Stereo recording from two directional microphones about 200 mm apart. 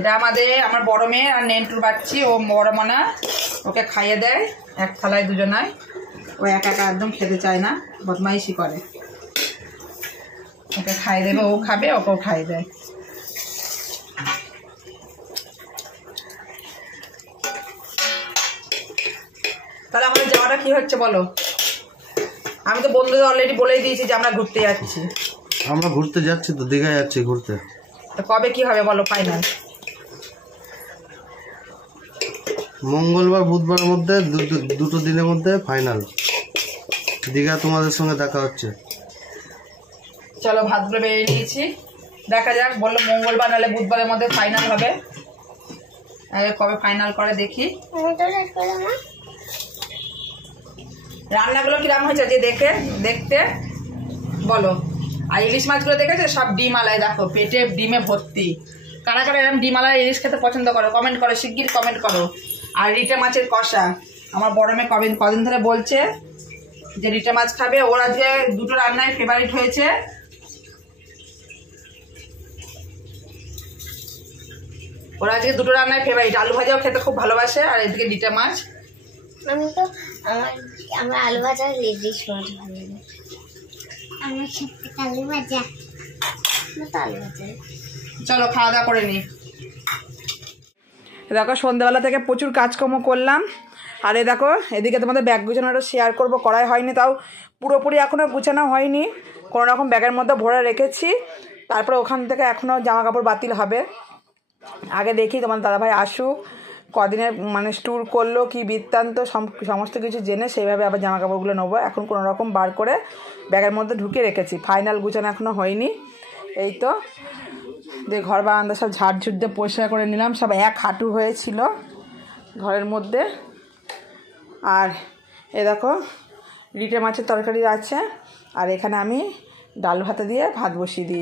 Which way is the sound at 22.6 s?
10° right (ahead or behind).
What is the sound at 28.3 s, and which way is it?
A man's voice, 10° right (ahead or behind).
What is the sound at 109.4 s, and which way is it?
A woman's voice, 15° right (ahead or behind).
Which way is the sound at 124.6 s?
15° right (ahead or behind).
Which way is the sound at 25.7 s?
10° right (ahead or behind).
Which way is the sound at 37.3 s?
10° right (ahead or behind).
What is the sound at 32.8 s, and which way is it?
A man's voice, 15° right (ahead or behind).